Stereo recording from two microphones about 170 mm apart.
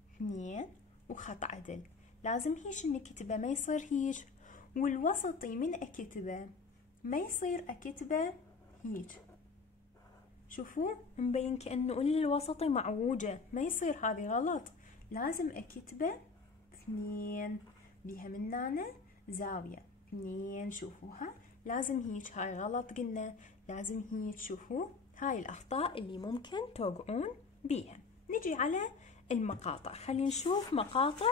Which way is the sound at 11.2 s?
40° left (ahead or behind).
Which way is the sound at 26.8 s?
40° left (ahead or behind).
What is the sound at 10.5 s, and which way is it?
A woman's voice, 50° left (ahead or behind).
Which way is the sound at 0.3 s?
45° left (ahead or behind).